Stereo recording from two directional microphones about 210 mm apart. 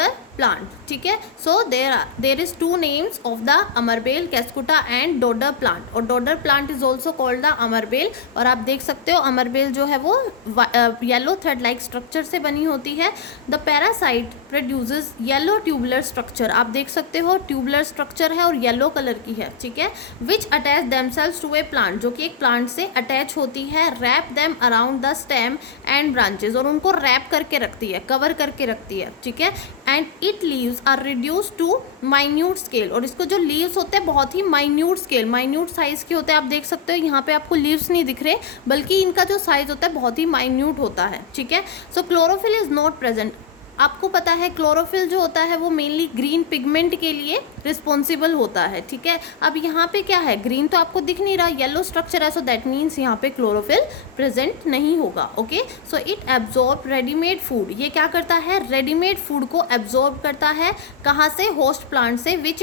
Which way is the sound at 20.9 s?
50° left (ahead or behind).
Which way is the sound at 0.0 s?
50° left (ahead or behind).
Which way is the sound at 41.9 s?
55° left (ahead or behind).